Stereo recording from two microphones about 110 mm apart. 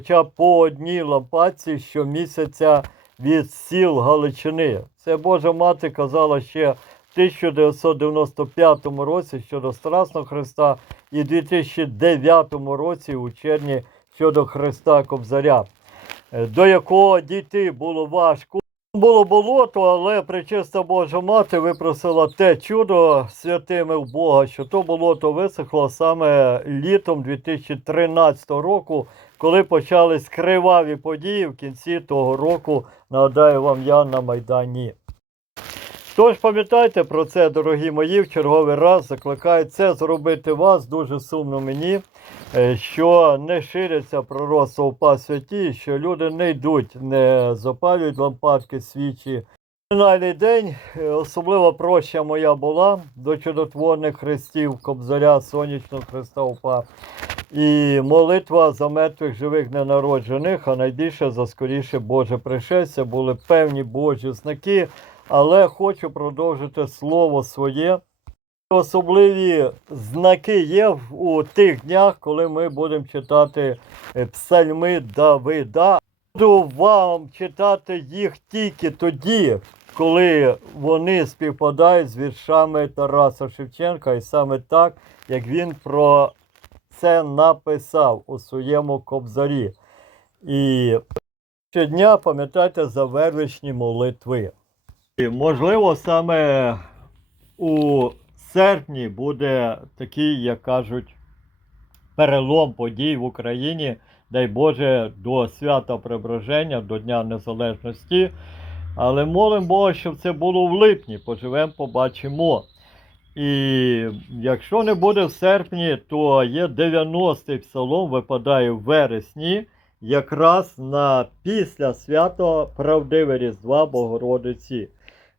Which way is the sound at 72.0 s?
65° right (ahead or behind).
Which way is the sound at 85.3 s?
25° right (ahead or behind).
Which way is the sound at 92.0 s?
45° right (ahead or behind).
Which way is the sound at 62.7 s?
35° right (ahead or behind).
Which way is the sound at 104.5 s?
10° right (ahead or behind).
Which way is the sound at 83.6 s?
50° right (ahead or behind).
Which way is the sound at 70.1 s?
30° right (ahead or behind).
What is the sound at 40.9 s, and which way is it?
Speech, 80° right.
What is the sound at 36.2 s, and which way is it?
Speech, 10° right (ahead or behind).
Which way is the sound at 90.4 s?
90° right.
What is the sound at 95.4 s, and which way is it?
Speech, centre (ahead or behind).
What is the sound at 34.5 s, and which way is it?
Speech, 55° right (ahead or behind).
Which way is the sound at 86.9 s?
40° right (ahead or behind).